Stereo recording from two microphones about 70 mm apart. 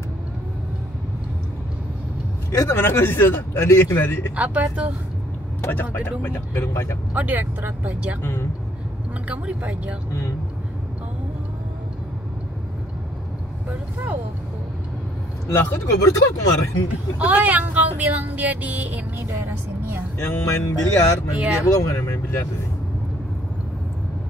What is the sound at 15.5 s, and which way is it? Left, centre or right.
Music, left.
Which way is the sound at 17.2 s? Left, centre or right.
Right.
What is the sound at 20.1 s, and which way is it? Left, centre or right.
Music, left.